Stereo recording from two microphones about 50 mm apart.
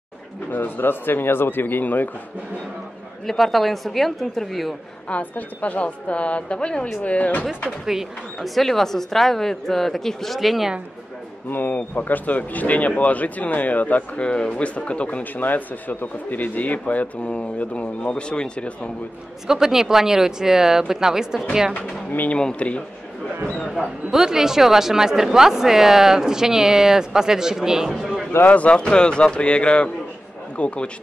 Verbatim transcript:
Здравствуйте, меня зовут Евгений Новиков. Для портала «Инсургент» интервью. А, скажите, пожалуйста, довольны ли вы выставкой? Все ли вас устраивает? Какие впечатления? Ну, пока что впечатления положительные, а так выставка только начинается, все только впереди, поэтому, я думаю, много всего интересного будет. Сколько дней планируете быть на выставке? Минимум три. Будут ли еще ваши мастер-классы в течение последующих дней? Да, завтра, завтра я играю около четырех.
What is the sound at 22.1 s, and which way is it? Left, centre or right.
Speech, left.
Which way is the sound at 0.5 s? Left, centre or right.
Left.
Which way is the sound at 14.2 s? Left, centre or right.
Centre.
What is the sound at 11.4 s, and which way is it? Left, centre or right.
Speech, left.